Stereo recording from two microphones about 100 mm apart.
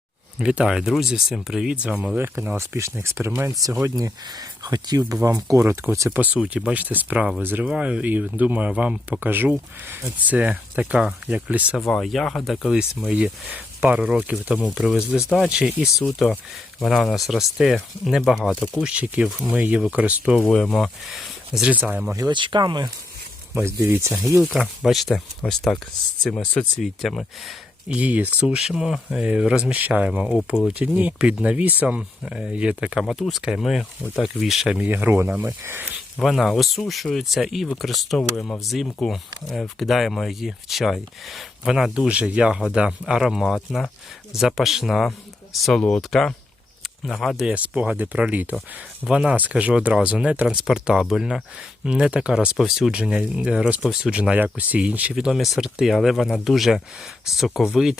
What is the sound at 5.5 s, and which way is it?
Speech, 30° right (ahead or behind).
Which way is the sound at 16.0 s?
5° left (ahead or behind).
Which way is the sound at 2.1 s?
20° right (ahead or behind).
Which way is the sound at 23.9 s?
25° right (ahead or behind).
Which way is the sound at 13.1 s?
15° right (ahead or behind).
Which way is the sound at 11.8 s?
5° left (ahead or behind).